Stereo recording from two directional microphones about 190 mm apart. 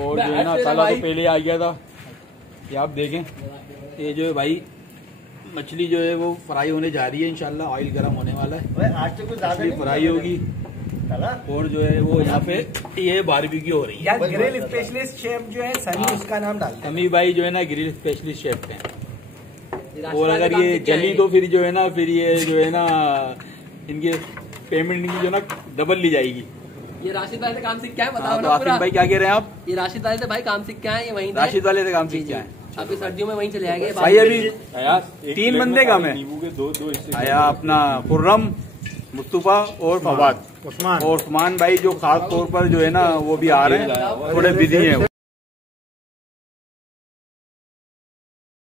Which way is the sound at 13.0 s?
40° left (ahead or behind).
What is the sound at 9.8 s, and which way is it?
A man's voice, 40° left (ahead or behind).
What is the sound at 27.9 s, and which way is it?
A man's voice, 5° left (ahead or behind).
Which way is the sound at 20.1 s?
35° left (ahead or behind).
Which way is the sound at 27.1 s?
20° left (ahead or behind).